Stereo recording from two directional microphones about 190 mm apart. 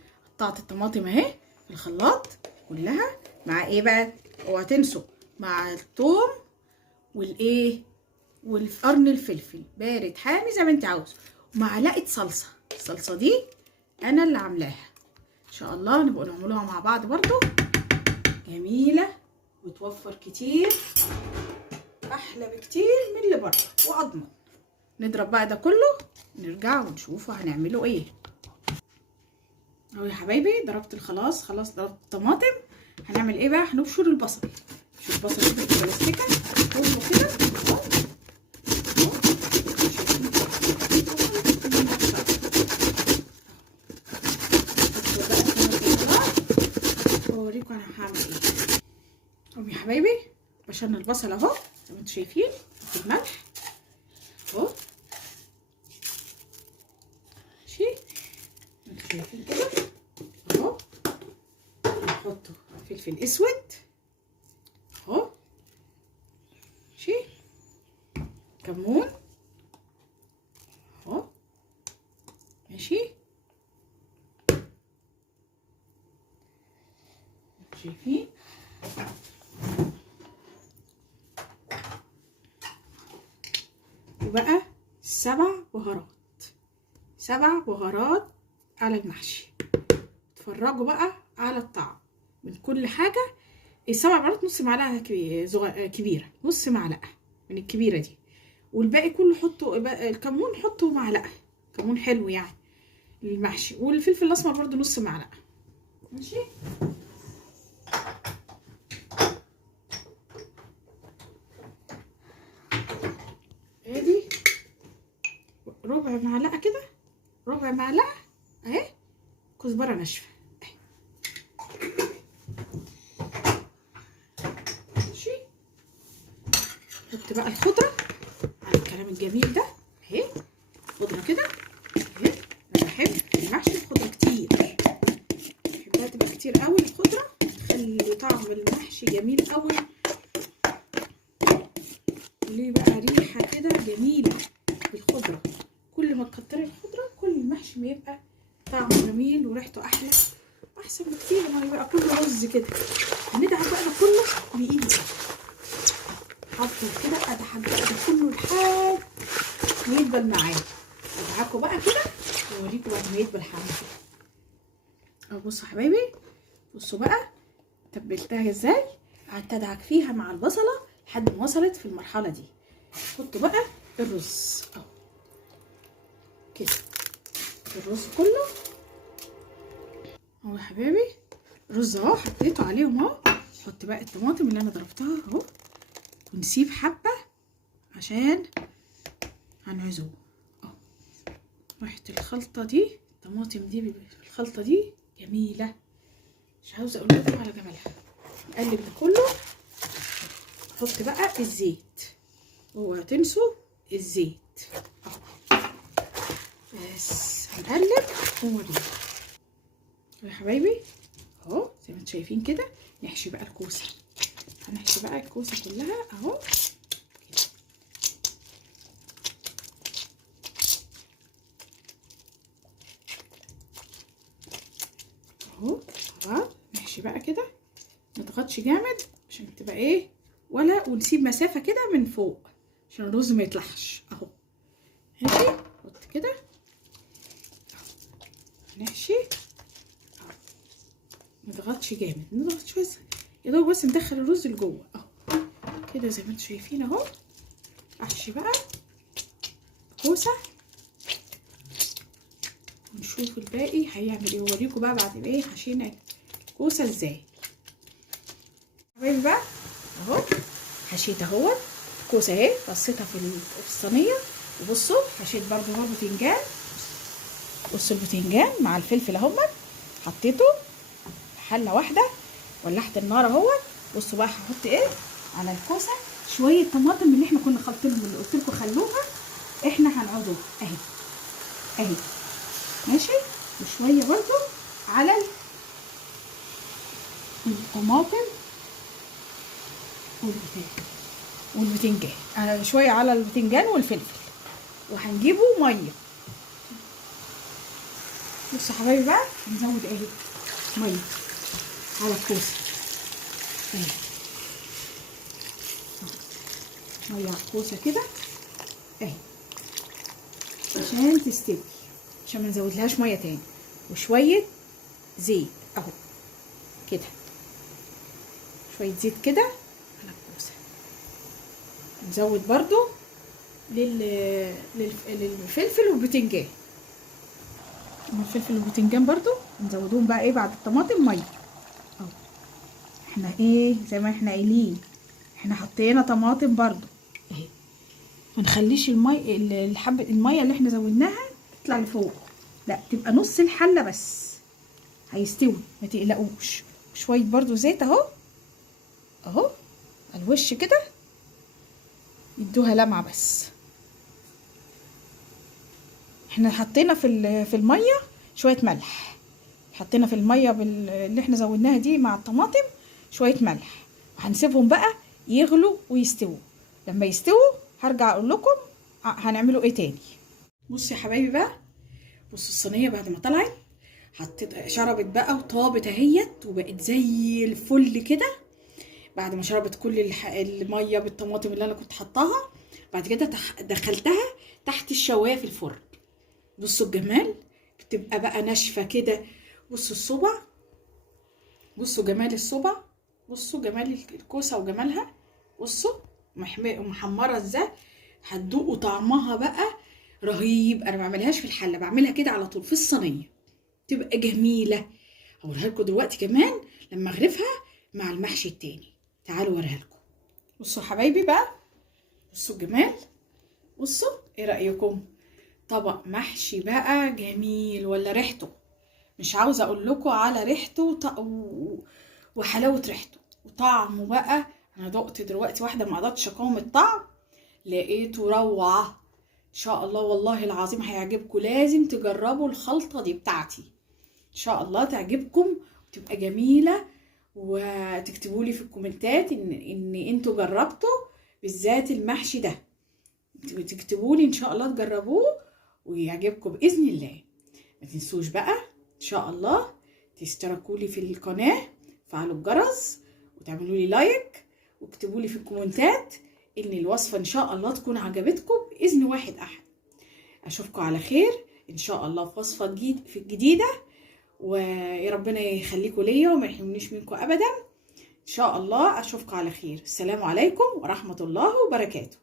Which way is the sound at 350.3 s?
45° left (ahead or behind).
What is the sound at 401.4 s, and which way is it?
Speech, 50° right (ahead or behind).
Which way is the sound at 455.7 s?
40° right (ahead or behind).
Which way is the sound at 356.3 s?
45° left (ahead or behind).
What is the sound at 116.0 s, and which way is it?
Speech, 50° right (ahead or behind).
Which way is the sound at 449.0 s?
40° right (ahead or behind).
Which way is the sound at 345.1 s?
20° left (ahead or behind).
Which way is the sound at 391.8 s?
55° right (ahead or behind).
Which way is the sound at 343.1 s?
10° left (ahead or behind).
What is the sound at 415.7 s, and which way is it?
Speech, 40° right (ahead or behind).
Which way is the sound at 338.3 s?
30° left (ahead or behind).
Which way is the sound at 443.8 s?
40° right (ahead or behind).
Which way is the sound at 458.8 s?
40° right (ahead or behind).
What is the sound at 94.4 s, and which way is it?
Speech, 50° right (ahead or behind).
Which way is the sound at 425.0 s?
40° right (ahead or behind).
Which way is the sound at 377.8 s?
45° right (ahead or behind).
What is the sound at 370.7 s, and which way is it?
Speech, 40° right (ahead or behind).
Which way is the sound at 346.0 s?
45° left (ahead or behind).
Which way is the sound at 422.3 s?
40° right (ahead or behind).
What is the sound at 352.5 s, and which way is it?
Speech, 50° left (ahead or behind).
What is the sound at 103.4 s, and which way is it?
Speech, 50° right (ahead or behind).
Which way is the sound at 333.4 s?
15° left (ahead or behind).